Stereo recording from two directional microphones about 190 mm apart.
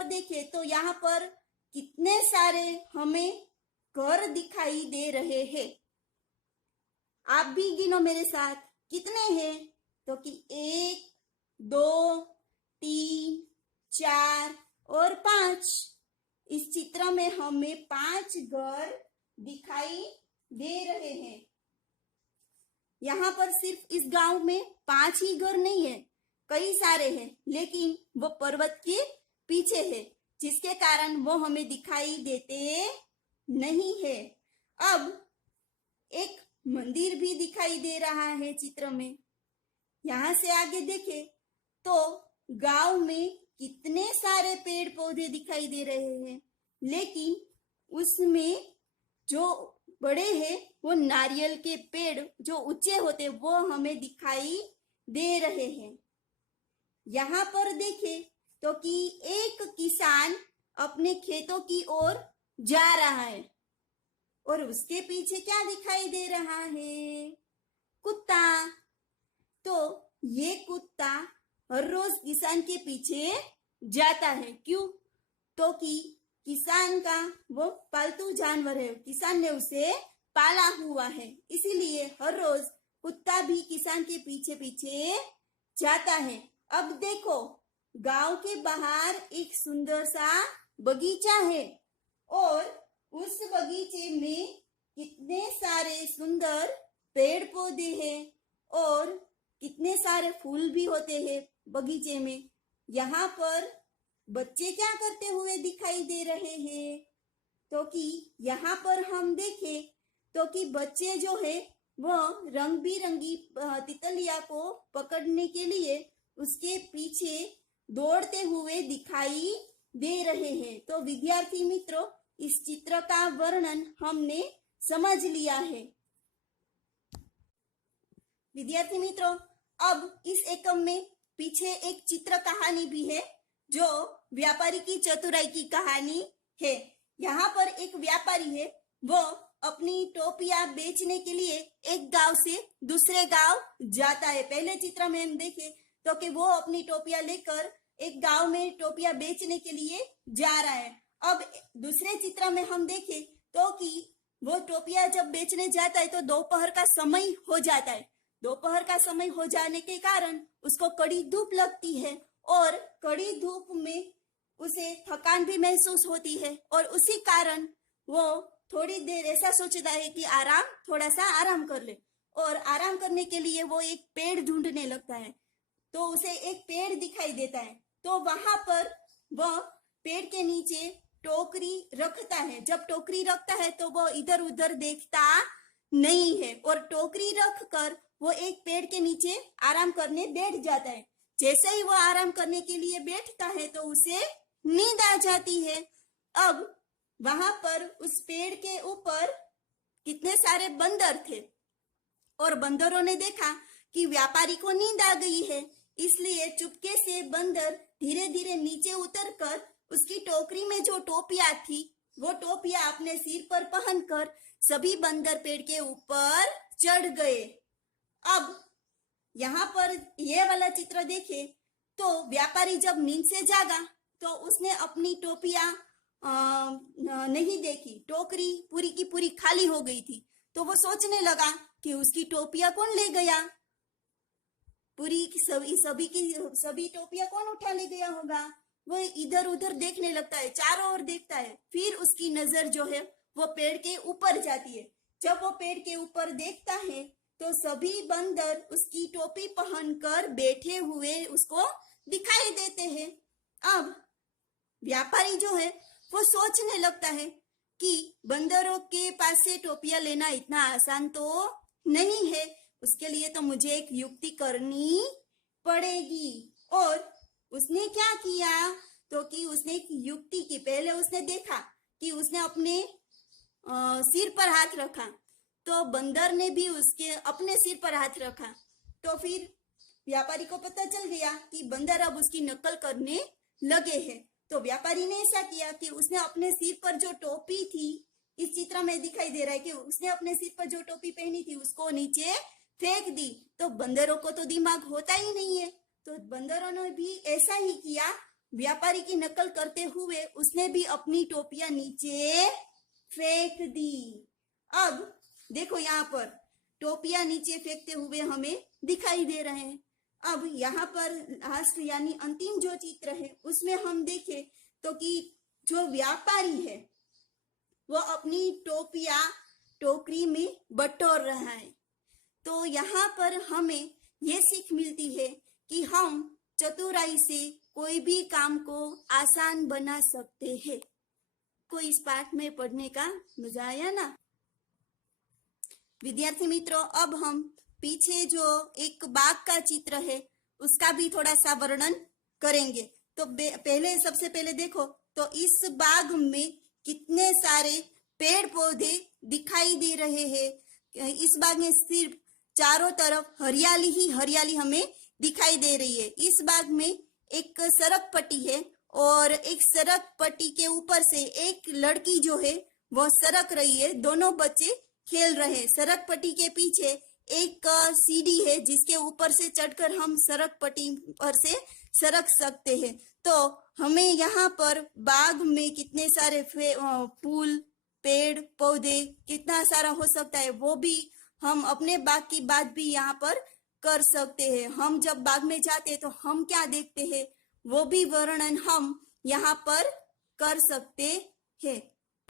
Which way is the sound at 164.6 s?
15° left (ahead or behind).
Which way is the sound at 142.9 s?
35° left (ahead or behind).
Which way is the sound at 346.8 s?
50° left (ahead or behind).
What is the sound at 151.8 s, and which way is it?
A woman's voice, 25° left (ahead or behind).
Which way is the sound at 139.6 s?
30° left (ahead or behind).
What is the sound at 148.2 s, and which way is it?
A woman's voice, 30° left (ahead or behind).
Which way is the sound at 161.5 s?
30° left (ahead or behind).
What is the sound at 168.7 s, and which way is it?
A woman's voice, 30° left (ahead or behind).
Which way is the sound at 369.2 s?
50° left (ahead or behind).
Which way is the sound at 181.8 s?
35° left (ahead or behind).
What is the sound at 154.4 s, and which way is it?
A woman's voice, 30° left (ahead or behind).